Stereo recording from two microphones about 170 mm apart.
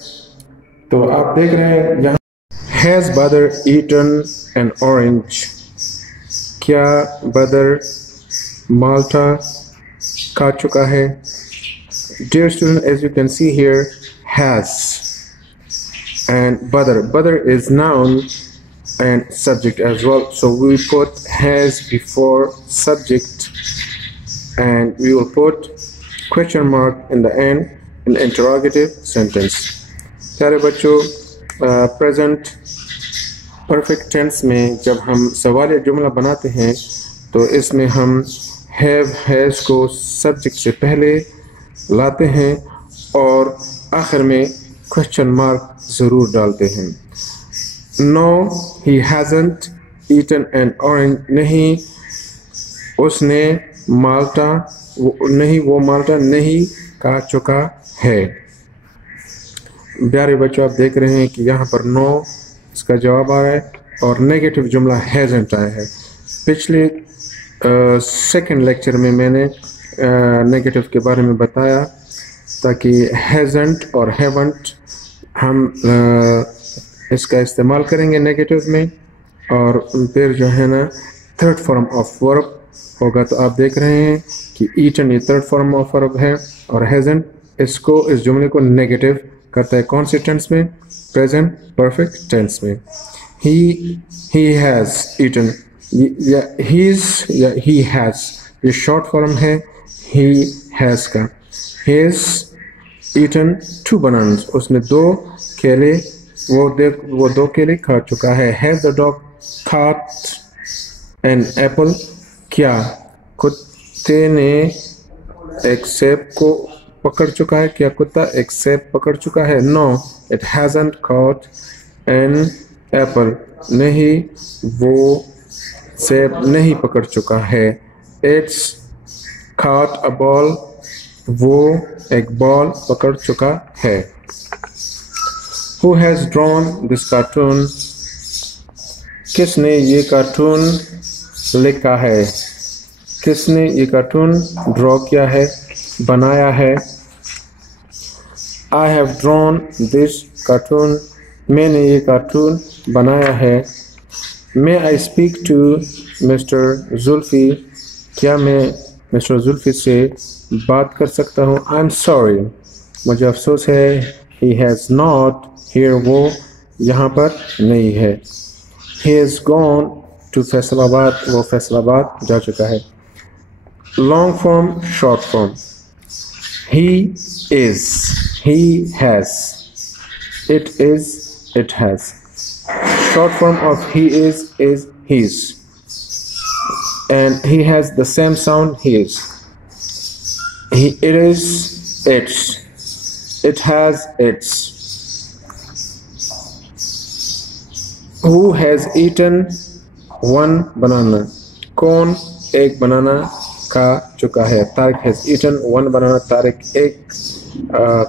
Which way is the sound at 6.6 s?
50° right (ahead or behind).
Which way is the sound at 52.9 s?
55° right (ahead or behind).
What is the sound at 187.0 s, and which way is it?
Speech, 50° right (ahead or behind).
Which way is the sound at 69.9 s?
55° right (ahead or behind).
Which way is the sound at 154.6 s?
50° right (ahead or behind).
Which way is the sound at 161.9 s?
45° right (ahead or behind).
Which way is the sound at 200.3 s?
45° right (ahead or behind).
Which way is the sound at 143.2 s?
45° right (ahead or behind).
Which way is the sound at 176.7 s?
45° right (ahead or behind).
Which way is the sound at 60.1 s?
55° right (ahead or behind).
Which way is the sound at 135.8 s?
50° right (ahead or behind).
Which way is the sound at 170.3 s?
45° right (ahead or behind).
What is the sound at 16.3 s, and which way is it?
Speech, 50° right (ahead or behind).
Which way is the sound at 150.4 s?
35° right (ahead or behind).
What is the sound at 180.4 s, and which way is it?
Speech, 45° right (ahead or behind).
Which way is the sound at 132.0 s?
50° right (ahead or behind).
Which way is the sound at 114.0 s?
55° right (ahead or behind).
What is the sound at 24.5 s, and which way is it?
Speech, 50° right (ahead or behind).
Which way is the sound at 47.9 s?
50° right (ahead or behind).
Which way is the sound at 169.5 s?
35° right (ahead or behind).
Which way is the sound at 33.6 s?
50° right (ahead or behind).